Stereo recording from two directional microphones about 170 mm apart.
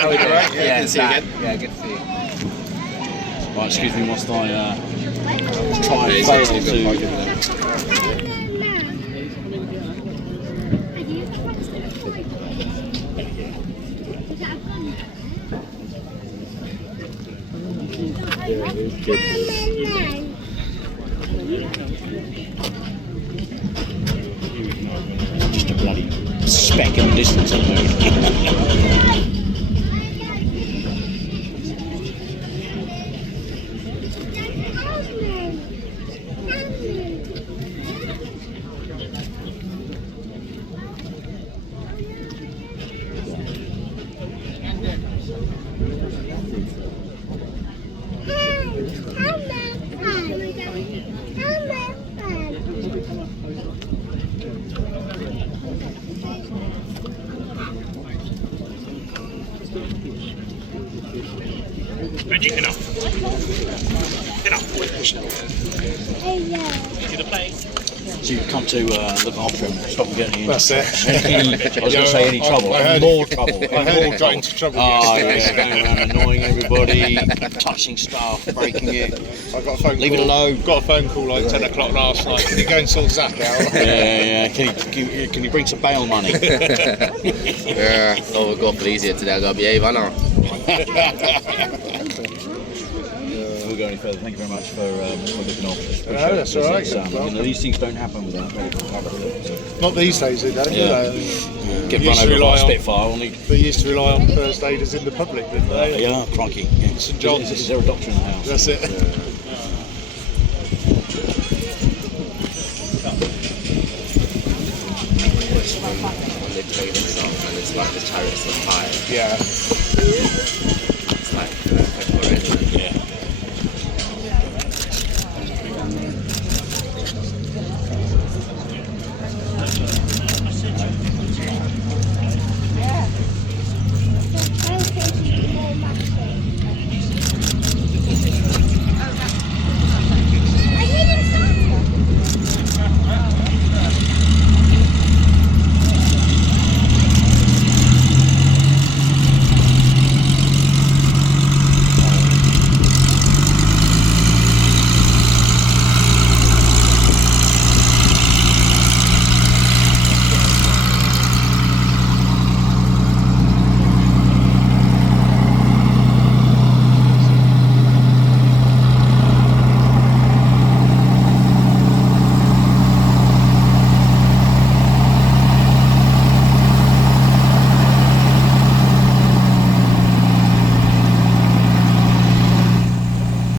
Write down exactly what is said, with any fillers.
Okay. All right. Yeah, yeah, good to see you again. Yeah, good to see you. Right, excuse me whilst I uh, try and fail to... Just a bloody speck in the distance. Magic, enough. Enough. Get a plate. So you've come to uh, look after him, stop him getting into That's it. Any, I was going to say any trouble, I heard more it, trouble. I heard more got into trouble. Oh, yeah, going around annoying everybody, touching stuff, breaking it. I got a phone Leave call, it alone. Got a phone call like ten o'clock last night. Can you go and sort Zach out? Yeah, yeah. Can you, can you, can you bring some bail money? Yeah, oh, we'll go for easier today. I've got to behave, I know. We'll go any further. Thank you very much for, um, for looking after us. No, that's all right. Um, well, you know, these things don't happen without medical cover. So. Not these days, they don't. Yeah. Do they? Yeah. Get run over by a Spitfire. On, they used to rely on first aiders in the public, didn't they? Uh, yeah, crikey. Yeah. St John's. Is there a doctor in the house? That's it. Yeah. Literally themselves, and it's like the chariots of fire. Yeah. It's like perfect for it. Yeah.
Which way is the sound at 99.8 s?
85° left.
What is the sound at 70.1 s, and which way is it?
Speech, 45° left (ahead or behind).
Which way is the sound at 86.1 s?
75° left (ahead or behind).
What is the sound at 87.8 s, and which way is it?
Speech, 90° left.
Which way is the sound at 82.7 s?
80° left.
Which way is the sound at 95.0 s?
90° left.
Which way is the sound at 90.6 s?
65° left (ahead or behind).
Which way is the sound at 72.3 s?
60° left (ahead or behind).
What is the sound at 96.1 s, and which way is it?
Speech, 65° left (ahead or behind).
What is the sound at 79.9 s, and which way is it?
Speech, 65° left (ahead or behind).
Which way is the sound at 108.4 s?
85° left.